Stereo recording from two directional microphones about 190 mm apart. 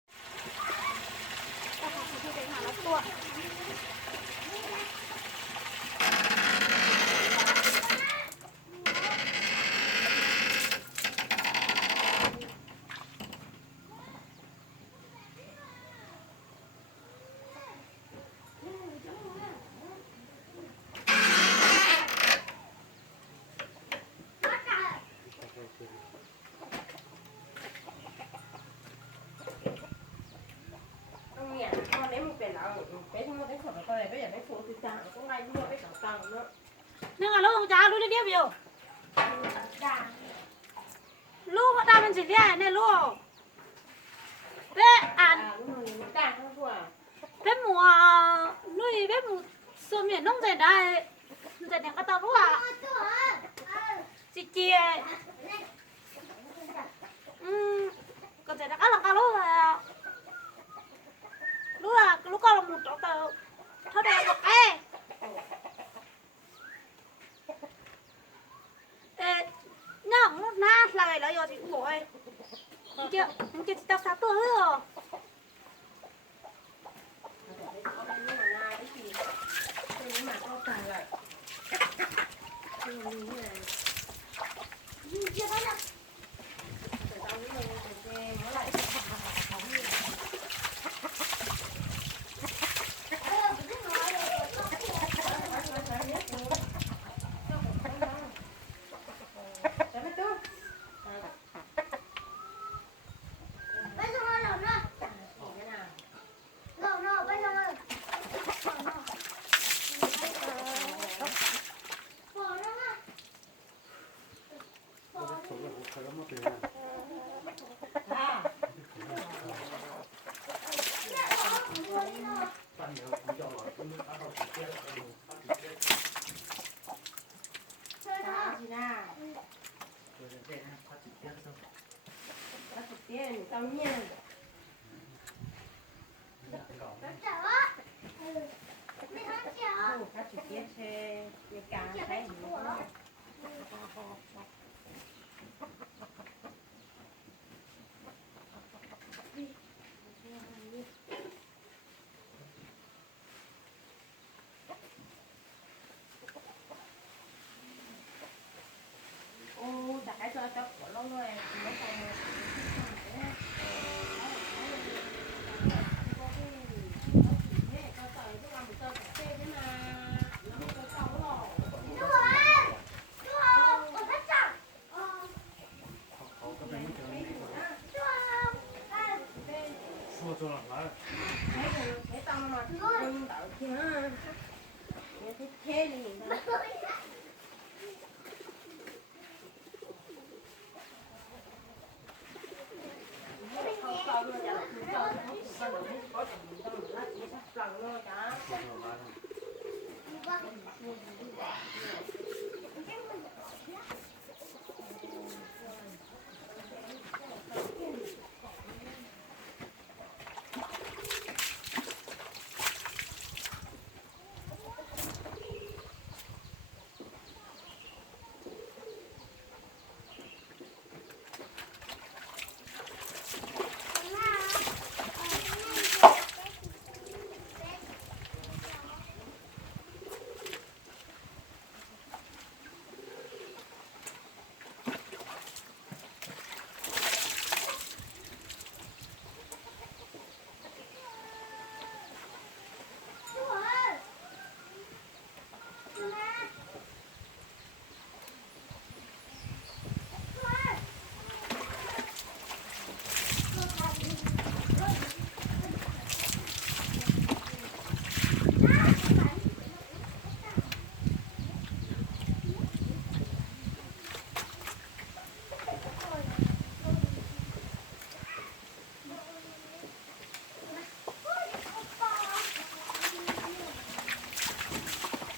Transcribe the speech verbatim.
nâng là lúc cha lúc đi điệp nhiều lúc mà ta mình chỉ đi này lúc bé ăn bé mùa nuôi bé mùa xuân miền nông dân đây dân này có tao lúc à chị chị um còn dân này có là cao lúc à lúc à lúc có là một chỗ tao thôi đây một cái nhỏng nó nát lại là giờ thì cũng rồi chưa chưa tao sát tôi rồi tao nha các chị biết xe như cá thấy ô đặt cái cho tao của lâu rồi nó còn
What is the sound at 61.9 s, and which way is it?
Speech, centre (ahead or behind).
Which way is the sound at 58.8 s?
Centre (ahead or behind).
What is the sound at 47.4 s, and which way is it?
Female singing, centre (ahead or behind).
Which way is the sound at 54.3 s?
Centre (ahead or behind).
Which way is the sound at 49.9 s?
Centre (ahead or behind).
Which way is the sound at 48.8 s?
Centre (ahead or behind).